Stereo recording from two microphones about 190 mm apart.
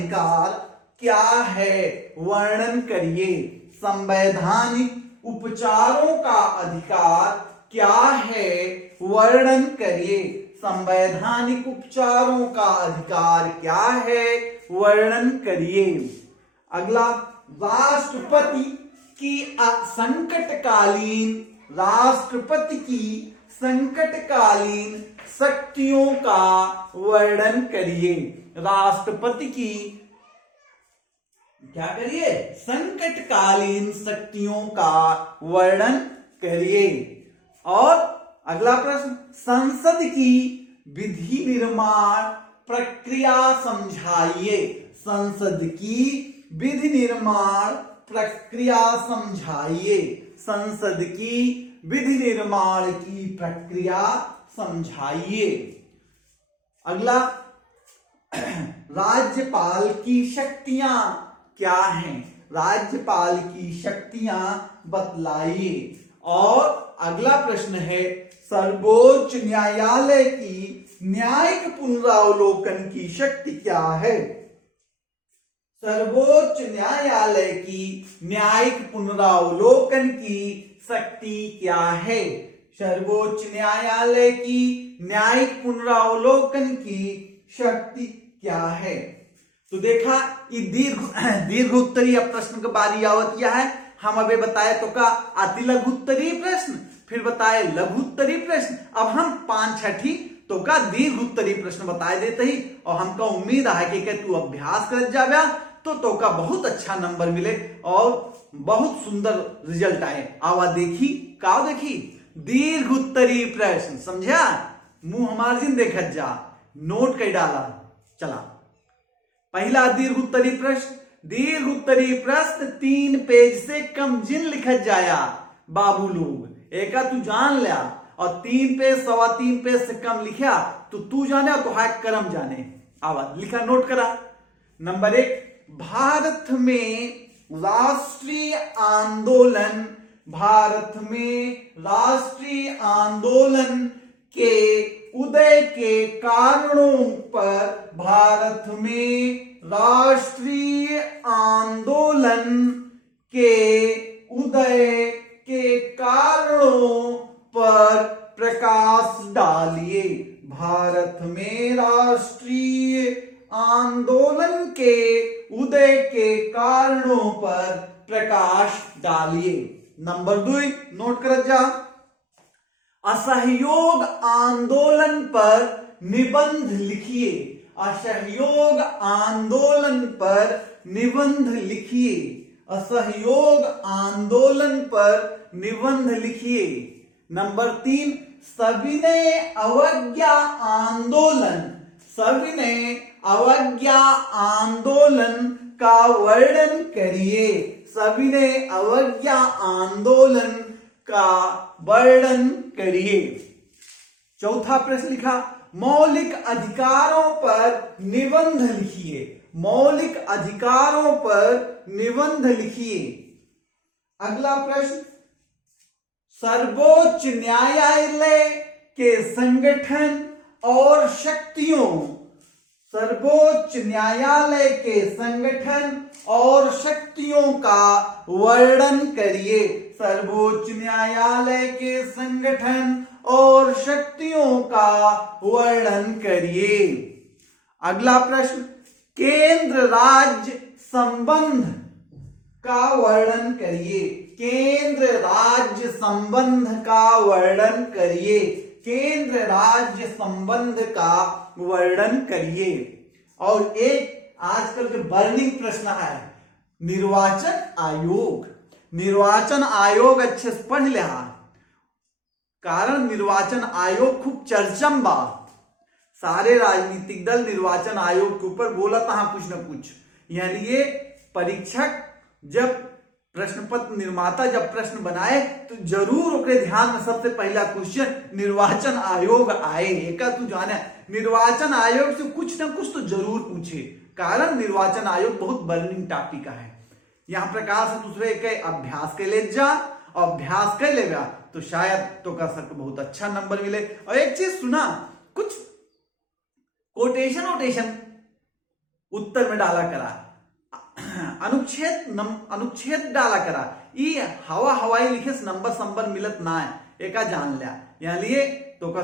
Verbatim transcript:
अधिकार क्या है वर्णन करिए। संवैधानिक उपचारों का अधिकार क्या है वर्णन करिए। संवैधानिक उपचारों का अधिकार क्या है वर्णन करिए। अगला, राष्ट्रपति की संकटकालीन राष्ट्रपति की संकटकालीन शक्तियों का वर्णन करिए। राष्ट्रपति की क्या करिए? संकटकालीन शक्तियों का वर्णन करिए। और अगला प्रश्न, संसद की विधि निर्माण प्रक्रिया समझाइए। संसद की विधि निर्माण प्रक्रिया समझाइए। संसद की विधि निर्माण की प्रक्रिया समझाइए। अगला, राज्यपाल की शक्तियां क्या हैं? राज्यपाल की शक्तियां बतलाइए। और अगला प्रश्न है, सर्वोच्च न्यायालय की न्यायिक पुनरावलोकन की शक्ति क्या है? सर्वोच्च न्यायालय की न्यायिक पुनरावलोकन की शक्ति क्या है? सर्वोच्च न्यायालय की न्यायिक पुनरावलोकन की शक्ति क्या है? तो देखा, ये दीर्घ दीर्घ उत्तरीय प्रश्न के बारी आवत यह है। हम अबे बताए तो का अति लघु उत्तरीय प्रश्न, फिर बताए लघु उत्तरीय प्रश्न, अब हम पांच छठी तो का दीर्घ उत्तरीय प्रश्न बताए देते ही। और हमका उम्मीद है कि, कि तू अभ्यास कर जाबे तो तो का बहुत अच्छा नंबर मिले और बहुत सुंदर रिजल्ट आए। आवा देखी का देखी दीर्घ उत्तरीय प्रश्न, समझा? मुंह मार्जिन देखत जा, नोट कर डाला। चला, पहला दीर्घ उत्तरीय प्रश्न। दीर्घ उत्तरीय प्रश्न तीन पेज से कम जिन लिखत जाया बाबू लोग, एक तू जान लिया। और तीन पेज सवा तीन पेज से कम लिखा तो तू जाने और तो है करम जाने। आवाज लिखा, नोट करा। नंबर एक, भारत में राष्ट्रीय आंदोलन भारत में राष्ट्रीय आंदोलन के उदय के कारणों पर भारत में राष्ट्रीय आंदोलन के उदय के कारणों पर प्रकाश डालिए। भारत में राष्ट्रीय आंदोलन के उदय के कारणों पर प्रकाश डालिए। नंबर दो, नोट कर जा। असहयोग आंदोलन पर निबंध लिखिए। असहयोग आंदोलन पर निबंध लिखिए। असहयोग आंदोलन पर निबंध लिखिए। नंबर तीन, सविनय अवज्ञा आंदोलन, सविनय अवज्ञा आंदोलन का वर्णन करिए। सविनय अवज्ञा आंदोलन का वर्णन करिए। चौथा प्रश्न लिखा, मौलिक अधिकारों पर निबंध लिखिए। मौलिक अधिकारों पर निबंध लिखिए। अगला प्रश्न, सर्वोच्च न्यायालय के संगठन और शक्तियों, सर्वोच्च न्यायालय के संगठन और शक्तियों का वर्णन करिए। सर्वोच्च न्यायालय के संगठन और शक्तियों का वर्णन करिए। अगला प्रश्न, केंद्र राज्य संबंध का वर्णन करिए। केंद्र राज्य संबंध का वर्णन करिए। केंद्र राज्य संबंध का वर्णन करिए। और एक आजकल के बर्निंग प्रश्न है, निर्वाचन आयोग। निर्वाचन आयोग अच्छे से पढ़ लिया, कारण निर्वाचन आयोग खूब चर्चम बा। सारे राजनीतिक दल निर्वाचन आयोग के ऊपर बोला था कुछ न कुछ। यानी ये परीक्षक जब प्रश्न पत्र निर्माता जब प्रश्न बनाए तो जरूर ओकरे ध्यान में सबसे पहला क्वेश्चन निर्वाचन आयोग आए। एक तू जाने निर्वाचन आयोग से कुछ न कुछ तो जरूर पूछे, कारण निर्वाचन आयोग बहुत बर्निंग टॉपिक है। यहाँ प्रकार से दूसरे के अभ्यास के ले जा, अभ्यास कर लेगा तो शायद तो कर सकते बहुत अच्छा नंबर मिले। और एक चीज सुना, कुछ कोटेशन वोटेशन उत्तर में डाला करा, अनुच्छेद अनुच्छेद डाला करा। ये हवा हवाई लिखे से नंबर संबर मिलत ना है, एका जान लिया। यानी ये तो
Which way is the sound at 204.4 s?
15° left (ahead or behind).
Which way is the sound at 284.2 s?
5° right (ahead or behind).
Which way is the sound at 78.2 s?
35° left (ahead or behind).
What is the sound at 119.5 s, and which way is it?
A man's voice, 5° left (ahead or behind).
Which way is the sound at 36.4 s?
20° right (ahead or behind).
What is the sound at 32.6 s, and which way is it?
Speech, 35° left (ahead or behind).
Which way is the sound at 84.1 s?
30° right (ahead or behind).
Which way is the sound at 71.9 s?
30° right (ahead or behind).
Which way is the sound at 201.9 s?
Centre (ahead or behind).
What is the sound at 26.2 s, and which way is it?
Speech, 30° right (ahead or behind).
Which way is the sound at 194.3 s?
15° left (ahead or behind).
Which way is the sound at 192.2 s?
30° left (ahead or behind).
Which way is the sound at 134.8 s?
10° left (ahead or behind).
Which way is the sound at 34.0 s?
20° left (ahead or behind).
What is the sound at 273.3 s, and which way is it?
A man's voice, 10° right (ahead or behind).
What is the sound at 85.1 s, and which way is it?
A man's voice, 15° right (ahead or behind).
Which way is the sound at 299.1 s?
10° right (ahead or behind).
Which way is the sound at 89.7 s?
35° left (ahead or behind).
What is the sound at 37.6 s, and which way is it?
Speech, 10° right (ahead or behind).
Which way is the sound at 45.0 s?
25° left (ahead or behind).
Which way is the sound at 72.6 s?
10° right (ahead or behind).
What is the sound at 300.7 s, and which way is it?
Cough, 10° right (ahead or behind).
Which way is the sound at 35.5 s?
Centre (ahead or behind).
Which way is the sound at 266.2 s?
10° right (ahead or behind).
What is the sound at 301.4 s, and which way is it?
A man's voice, 5° right (ahead or behind).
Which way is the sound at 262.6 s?
5° right (ahead or behind).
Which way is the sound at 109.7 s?
5° right (ahead or behind).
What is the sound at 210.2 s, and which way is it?
Speech, 15° right (ahead or behind).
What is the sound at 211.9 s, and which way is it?
A man's voice, 20° right (ahead or behind).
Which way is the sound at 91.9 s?
5° right (ahead or behind).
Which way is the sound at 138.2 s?
25° right (ahead or behind).